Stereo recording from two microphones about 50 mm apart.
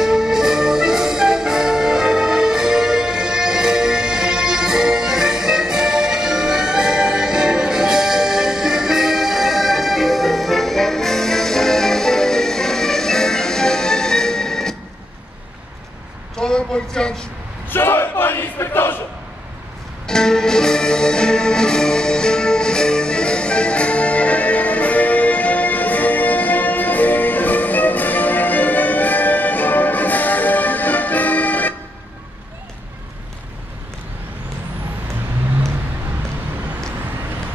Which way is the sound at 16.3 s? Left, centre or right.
Centre.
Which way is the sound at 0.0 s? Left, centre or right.
Centre.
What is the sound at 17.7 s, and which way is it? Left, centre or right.
Battle cry, left.